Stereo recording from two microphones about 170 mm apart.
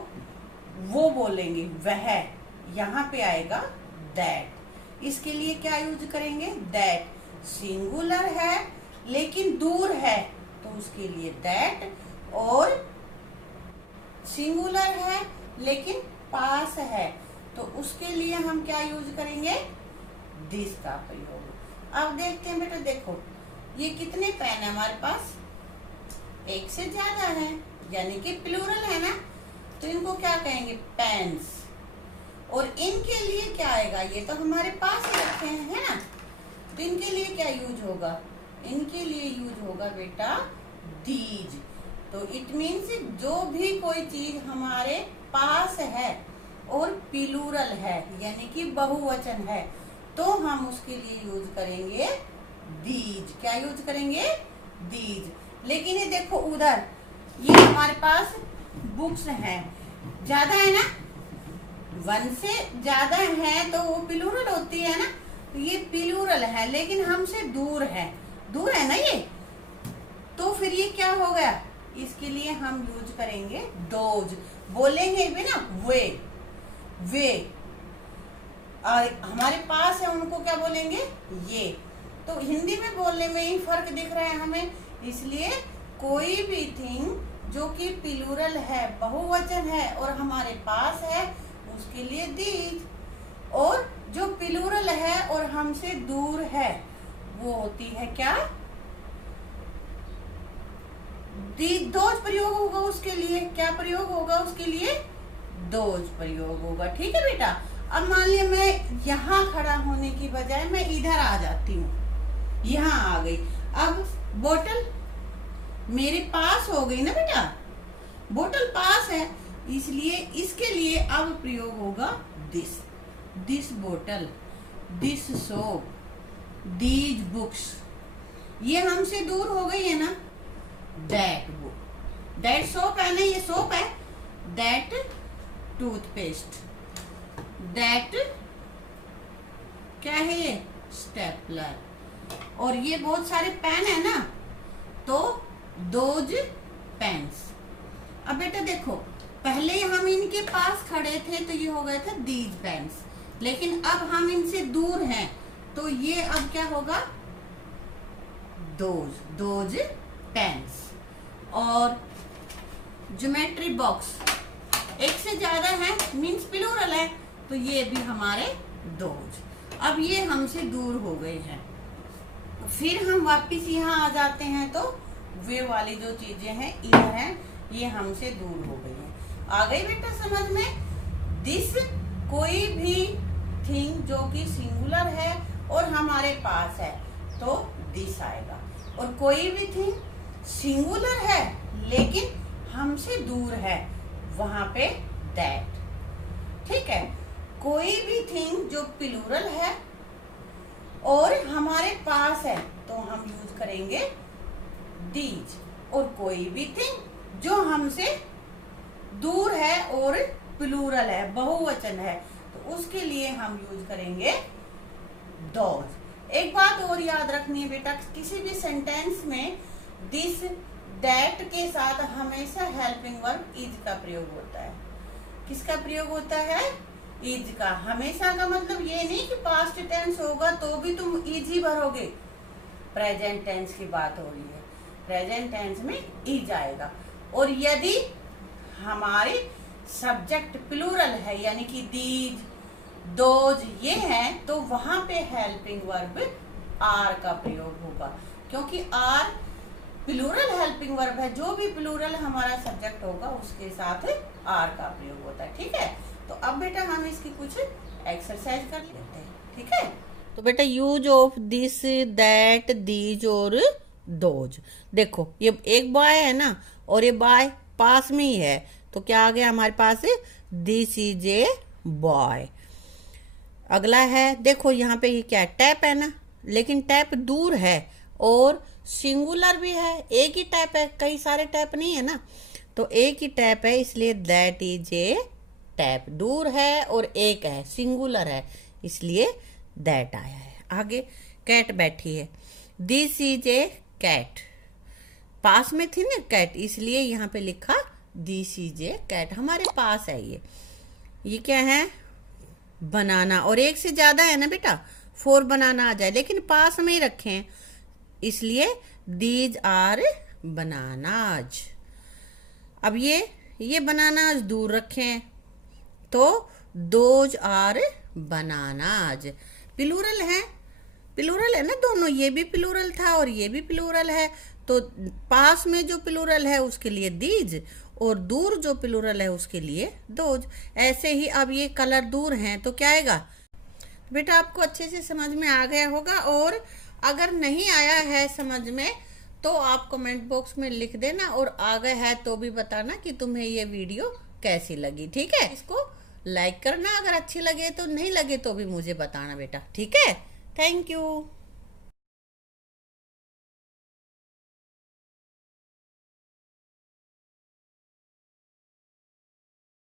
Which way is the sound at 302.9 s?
55° right (ahead or behind).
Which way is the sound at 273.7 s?
50° right (ahead or behind).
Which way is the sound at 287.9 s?
35° right (ahead or behind).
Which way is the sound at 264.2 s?
45° right (ahead or behind).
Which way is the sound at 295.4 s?
55° right (ahead or behind).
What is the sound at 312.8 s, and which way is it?
A woman's voice, 55° right (ahead or behind).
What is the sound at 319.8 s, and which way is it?
A woman's voice, 65° right (ahead or behind).